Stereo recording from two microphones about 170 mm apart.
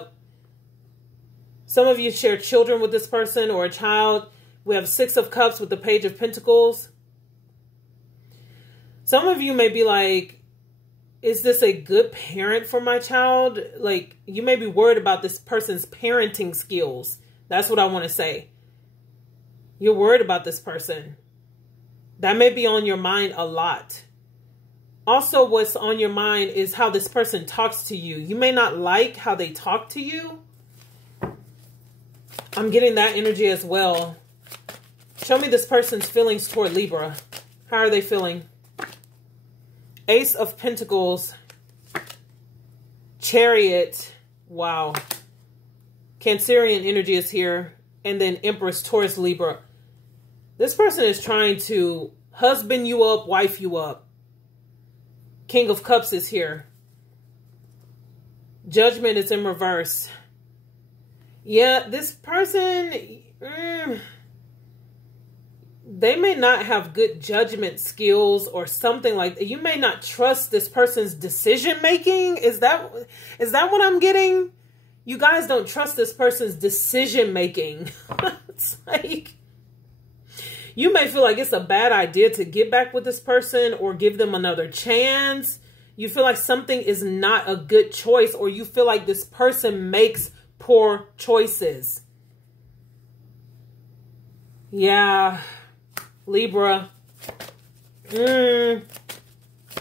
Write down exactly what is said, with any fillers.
Some of you share children with this person or a child. We have Six of Cups with the Page of Pentacles. Some of you may be like, is this a good parent for my child? Like, you may be worried about this person's parenting skills. That's what I want to say. You're worried about this person. That may be on your mind a lot. Also, what's on your mind is how this person talks to you. You may not like how they talk to you. I'm getting that energy as well. Show me this person's feelings toward Libra. How are they feeling? Ace of Pentacles. Chariot. Wow. Cancerian energy is here. And then Empress, Taurus, Libra. This person is trying to husband you up, wife you up. King of Cups is here. Judgment is in reverse. Yeah, this person, mm, they may not have good judgment skills or something like that. You may not trust this person's decision making. Is that, is that what I'm getting? You guys don't trust this person's decision making. It's like, you may feel like it's a bad idea to get back with this person or give them another chance. You feel like something is not a good choice, or you feel like this person makes poor choices. Yeah. Libra. Mm.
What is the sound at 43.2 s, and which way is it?
Speech, 20° left (ahead or behind).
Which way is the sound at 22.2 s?
15° left (ahead or behind).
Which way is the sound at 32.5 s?
20° left (ahead or behind).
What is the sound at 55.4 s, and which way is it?
Speech, 20° left (ahead or behind).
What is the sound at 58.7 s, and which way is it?
Speech, 15° left (ahead or behind).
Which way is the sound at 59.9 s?
15° left (ahead or behind).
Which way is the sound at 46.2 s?
20° left (ahead or behind).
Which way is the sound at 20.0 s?
15° left (ahead or behind).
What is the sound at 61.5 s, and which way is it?
Speech, 15° left (ahead or behind).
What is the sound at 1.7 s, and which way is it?
Speech, 15° left (ahead or behind).